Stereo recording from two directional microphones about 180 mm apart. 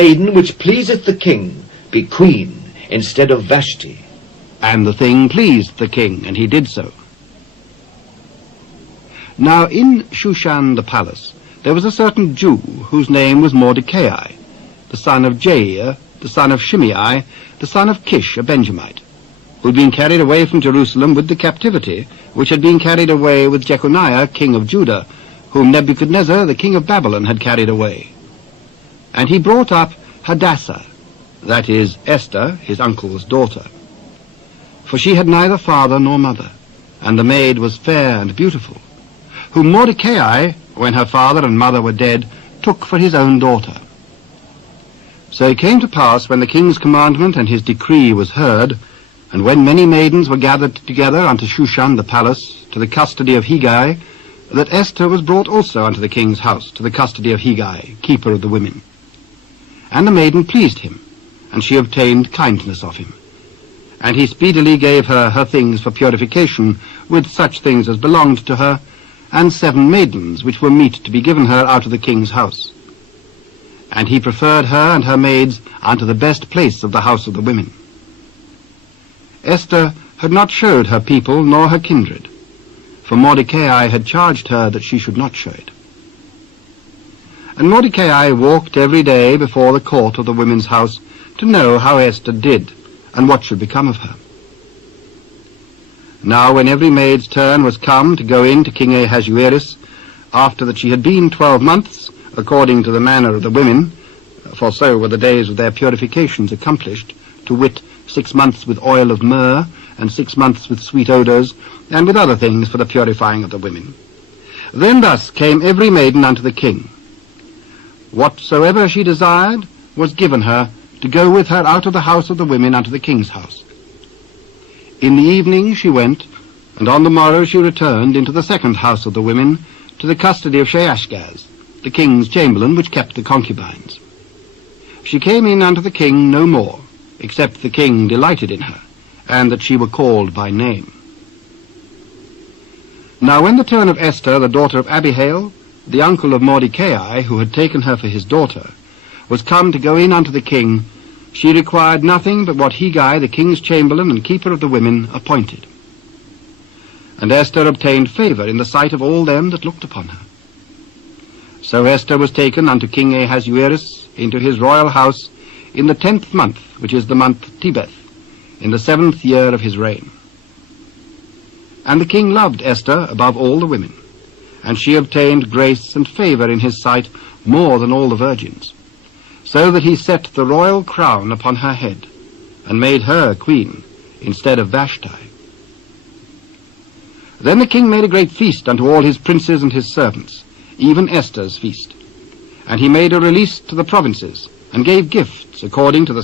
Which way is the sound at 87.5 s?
35° left (ahead or behind).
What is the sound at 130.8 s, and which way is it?
Speech, 25° left (ahead or behind).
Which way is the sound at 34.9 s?
35° left (ahead or behind).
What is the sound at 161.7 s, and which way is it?
Speech, 35° left (ahead or behind).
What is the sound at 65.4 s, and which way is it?
A man's voice, 35° left (ahead or behind).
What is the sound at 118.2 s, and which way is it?
Speech, 30° left (ahead or behind).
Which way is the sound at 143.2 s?
30° left (ahead or behind).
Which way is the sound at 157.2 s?
35° left (ahead or behind).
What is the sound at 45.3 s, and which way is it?
A man's voice, 30° left (ahead or behind).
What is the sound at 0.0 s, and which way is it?
Speech, 40° left (ahead or behind).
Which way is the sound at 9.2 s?
35° left (ahead or behind).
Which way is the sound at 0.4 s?
30° left (ahead or behind).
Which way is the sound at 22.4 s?
30° left (ahead or behind).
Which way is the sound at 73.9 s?
35° left (ahead or behind).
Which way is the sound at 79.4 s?
30° left (ahead or behind).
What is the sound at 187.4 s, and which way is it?
A man's voice, 30° left (ahead or behind).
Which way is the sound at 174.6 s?
35° left (ahead or behind).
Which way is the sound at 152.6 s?
35° left (ahead or behind).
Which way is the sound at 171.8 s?
35° left (ahead or behind).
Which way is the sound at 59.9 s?
30° left (ahead or behind).